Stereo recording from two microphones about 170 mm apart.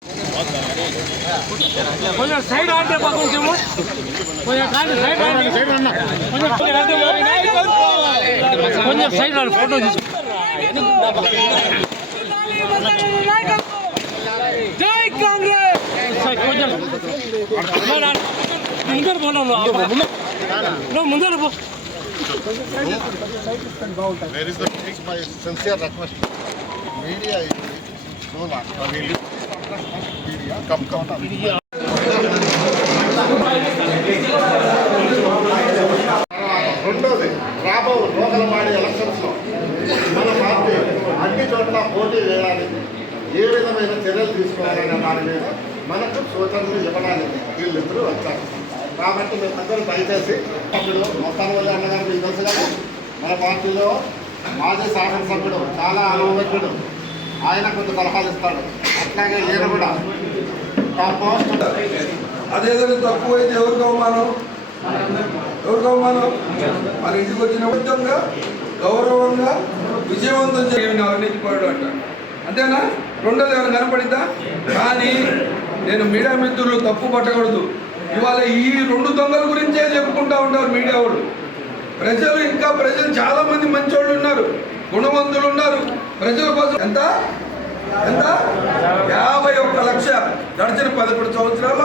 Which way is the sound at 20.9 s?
50° right (ahead or behind).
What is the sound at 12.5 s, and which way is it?
Vehicle, 60° right (ahead or behind).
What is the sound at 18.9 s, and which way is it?
Speech, 45° right (ahead or behind).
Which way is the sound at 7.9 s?
30° right (ahead or behind).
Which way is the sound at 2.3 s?
10° left (ahead or behind).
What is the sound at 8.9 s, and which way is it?
Speech, centre (ahead or behind).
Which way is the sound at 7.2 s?
50° right (ahead or behind).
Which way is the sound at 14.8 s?
55° right (ahead or behind).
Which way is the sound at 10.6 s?
55° right (ahead or behind).